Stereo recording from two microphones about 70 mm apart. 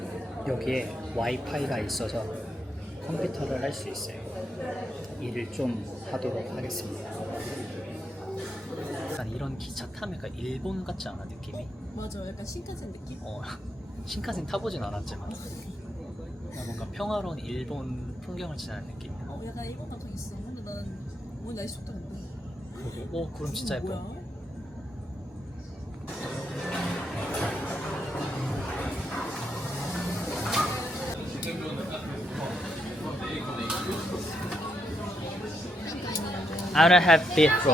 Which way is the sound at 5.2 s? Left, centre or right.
Centre.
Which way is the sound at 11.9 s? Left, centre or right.
Left.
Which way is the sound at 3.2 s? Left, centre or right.
Centre.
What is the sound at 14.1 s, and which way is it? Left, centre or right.
A man's voice, centre.